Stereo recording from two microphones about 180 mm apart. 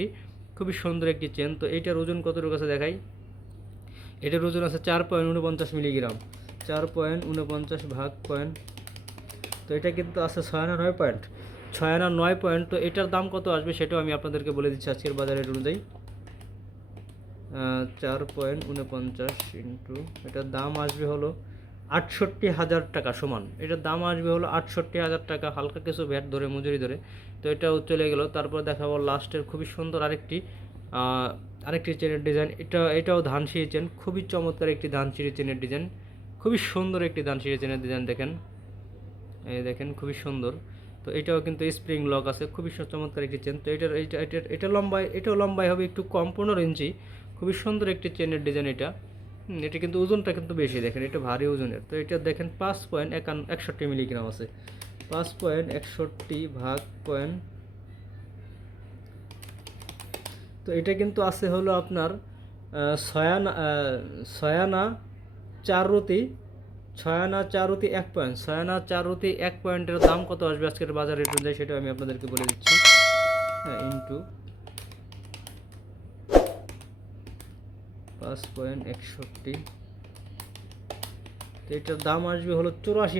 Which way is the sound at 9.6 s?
20° right (ahead or behind).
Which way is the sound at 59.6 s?
45° right (ahead or behind).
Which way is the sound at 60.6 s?
20° right (ahead or behind).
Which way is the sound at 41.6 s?
10° right (ahead or behind).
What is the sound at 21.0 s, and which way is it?
Speech, 20° right (ahead or behind).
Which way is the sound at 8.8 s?
40° right (ahead or behind).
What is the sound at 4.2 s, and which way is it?
Speech, 5° right (ahead or behind).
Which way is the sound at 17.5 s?
20° right (ahead or behind).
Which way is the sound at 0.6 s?
5° right (ahead or behind).